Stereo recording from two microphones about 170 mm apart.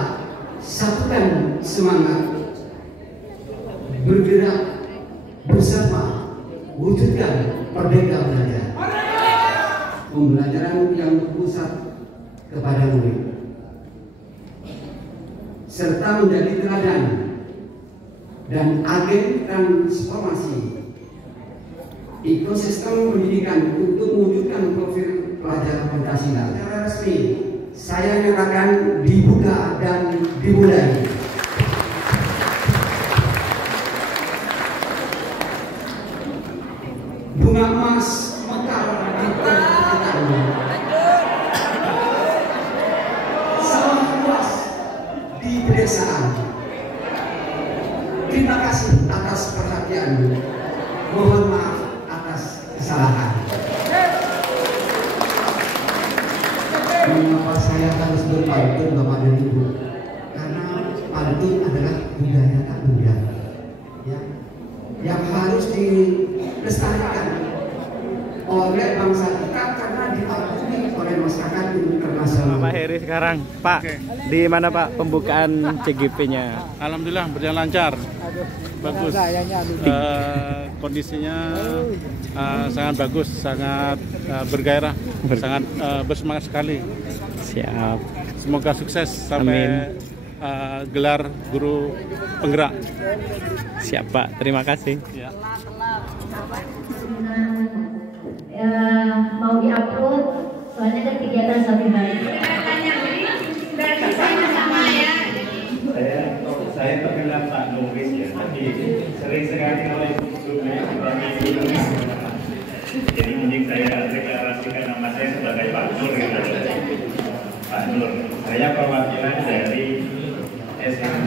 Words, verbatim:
satukan semangat, bergerak bersama, wujudkan Merdeka Belajar. Pembelajaran yang berpusat kepada murid, serta menjadi teladan dan agen transformasi ekosistem pendidikan untuk mewujudkan profil pelajar Pancasila. Secara resmi saya nyatakan dibuka dan dimulai. Bunga emas mekar di perbukitanmu, sawah luas di pedesaan. Terima kasih atas perhatianmu. Mohon maaf atas kesalahan. Mengapa saya harus berpantun Bapak dan Ibu? Karena pantun adalah budaya tak benda, ya, yang harus dilestarikan oleh bangsa kita karena diakui oleh masyarakat internasional. Pak Heri sekarang, Pak, oke. Di mana Pak pembukaan C G P-nya? Alhamdulillah berjalan lancar, bagus. Uh, kondisinya uh, sangat bagus, sangat uh, bergairah, sangat uh, bersemangat sekali. Siap. Semoga sukses sampai uh, gelar guru penggerak. Siap Pak, terima kasih. Ya. Ya, mau diupload soalnya kan kegiatan satu hari. Berarti saya sama ya. Saya saya terkenal Pak Nuris ya, tapi sering sekali kalau ibu jadi mending saya deklarasikan nama saya sebagai Pak Nur gitu. Pak Nur, saya perwakilan dari S M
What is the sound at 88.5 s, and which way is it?
A man's voice, 10° right (ahead or behind).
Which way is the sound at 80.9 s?
5° right (ahead or behind).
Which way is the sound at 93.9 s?
45° right (ahead or behind).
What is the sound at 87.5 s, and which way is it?
Speech, 45° right (ahead or behind).